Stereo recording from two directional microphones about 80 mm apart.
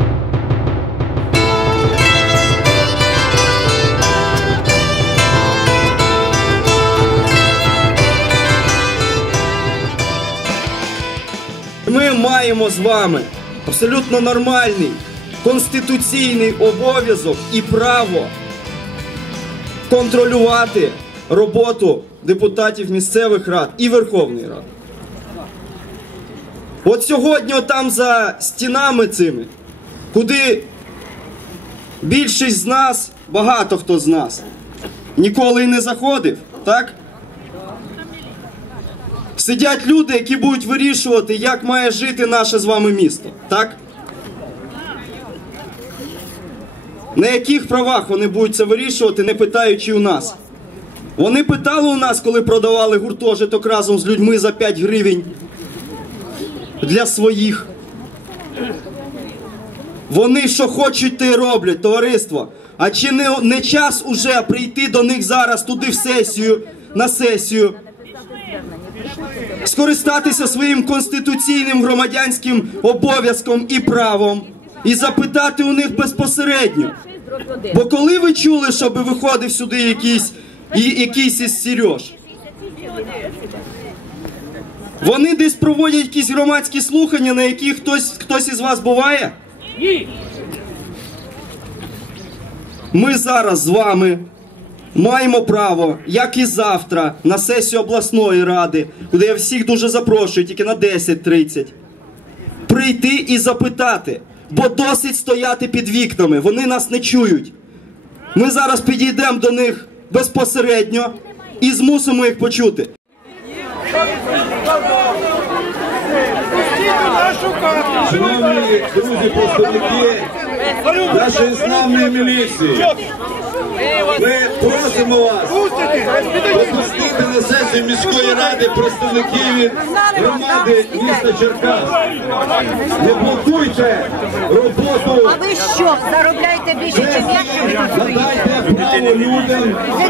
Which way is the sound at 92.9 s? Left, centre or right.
Centre.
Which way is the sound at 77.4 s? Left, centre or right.
Left.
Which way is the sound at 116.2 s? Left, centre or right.
Centre.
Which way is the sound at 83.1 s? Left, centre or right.
Centre.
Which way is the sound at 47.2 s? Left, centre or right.
Centre.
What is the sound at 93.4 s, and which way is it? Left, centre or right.
A man's voice, centre.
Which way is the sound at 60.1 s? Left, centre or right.
Centre.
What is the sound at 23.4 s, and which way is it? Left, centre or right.
A man's voice, centre.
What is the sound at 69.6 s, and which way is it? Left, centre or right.
A man's voice, centre.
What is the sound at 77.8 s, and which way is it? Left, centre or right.
A man's voice, centre.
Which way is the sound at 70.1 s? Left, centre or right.
Centre.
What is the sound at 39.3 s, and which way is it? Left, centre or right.
A man's voice, centre.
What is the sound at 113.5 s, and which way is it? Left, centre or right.
Chatter, centre.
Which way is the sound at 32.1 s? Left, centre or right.
Centre.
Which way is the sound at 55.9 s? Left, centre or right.
Left.